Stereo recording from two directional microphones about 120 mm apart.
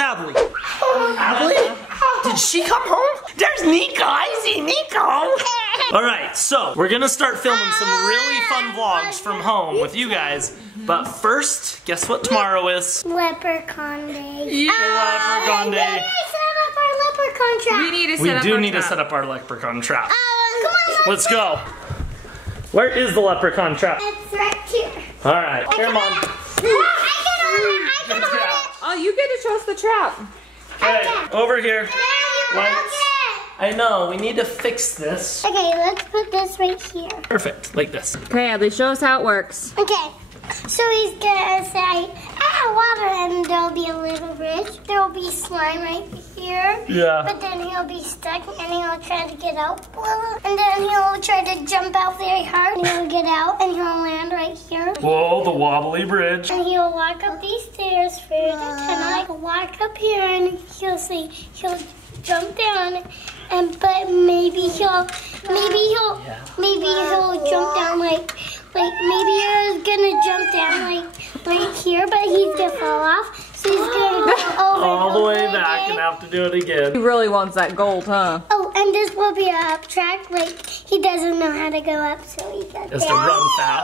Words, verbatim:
Adley. Adley? Did she come home? There's Nico. I see Nico. All right, so we're gonna start filming some really fun vlogs from home with you guys. But first, guess what tomorrow is? Leprechaun Day. Yeah, Leprechaun Day. We need to set up our leprechaun trap. We need to set we up do our need trap. to set up our leprechaun trap. Uh, come on, let's go. Where is the leprechaun trap? It's right here. All right, here, Mom. I can hold it. I can hold it. Oh, you get to trust the trap. Okay, over here. Lights. I know, we need to fix this. Okay, let's put this right here. Perfect, like this. Okay, Adley, show us how it works. Okay, so he's gonna say, ah, water, and there'll be a little bridge. There'll be slime right here. Yeah. But then he'll be stuck, and he'll try to get out. And then he'll try to jump out very hard, and he'll get out, and he'll land right here. Whoa, the wobbly bridge. And he'll walk up these stairs first, and he'll walk up here, and he'll see, he'll jump down, and but maybe he'll, maybe he'll, yeah. maybe he'll jump down like, like maybe he's gonna jump down like right here, but he's gonna fall off. So he's gonna go over all the way back again. And have to do it again. He really wants that gold, huh? Oh, and this will be a up track. Like he doesn't know how to go up, so he goes down. Just to run fast.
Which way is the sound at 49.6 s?
20° right (ahead or behind).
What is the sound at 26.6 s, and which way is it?
Speech, 5° left (ahead or behind).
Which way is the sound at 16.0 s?
15° left (ahead or behind).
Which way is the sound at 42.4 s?
15° right (ahead or behind).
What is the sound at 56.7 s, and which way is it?
Child singing, 20° right (ahead or behind).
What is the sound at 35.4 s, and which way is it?
Speech, 20° left (ahead or behind).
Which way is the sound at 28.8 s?
Centre (ahead or behind).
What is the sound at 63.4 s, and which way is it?
Speech, 10° right (ahead or behind).